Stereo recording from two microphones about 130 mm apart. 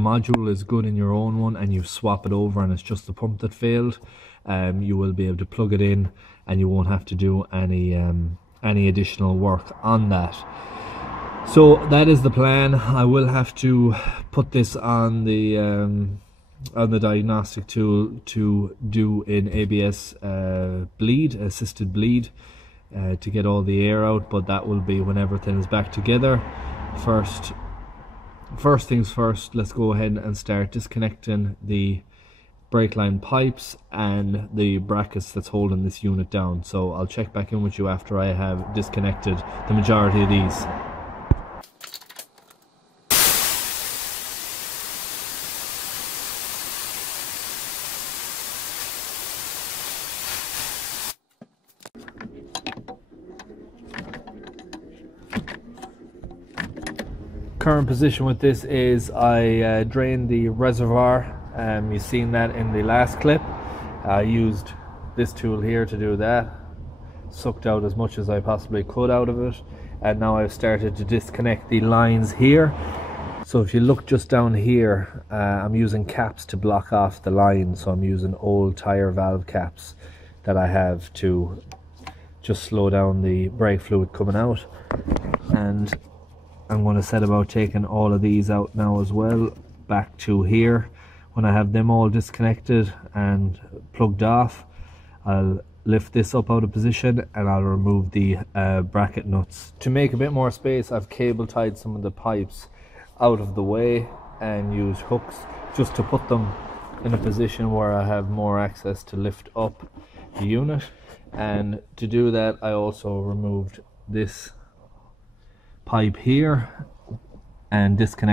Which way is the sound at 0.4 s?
30° right (ahead or behind).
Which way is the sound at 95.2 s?
5° right (ahead or behind).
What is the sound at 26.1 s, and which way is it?
Speech, 45° right (ahead or behind).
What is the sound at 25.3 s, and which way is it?
Speech, 55° right (ahead or behind).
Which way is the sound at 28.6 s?
35° right (ahead or behind).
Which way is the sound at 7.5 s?
50° right (ahead or behind).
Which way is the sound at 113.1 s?
10° left (ahead or behind).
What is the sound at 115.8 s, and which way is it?
Speech, 10° right (ahead or behind).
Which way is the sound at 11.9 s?
55° right (ahead or behind).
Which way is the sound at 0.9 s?
20° right (ahead or behind).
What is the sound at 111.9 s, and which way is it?
Speech, 15° right (ahead or behind).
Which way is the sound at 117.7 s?
20° right (ahead or behind).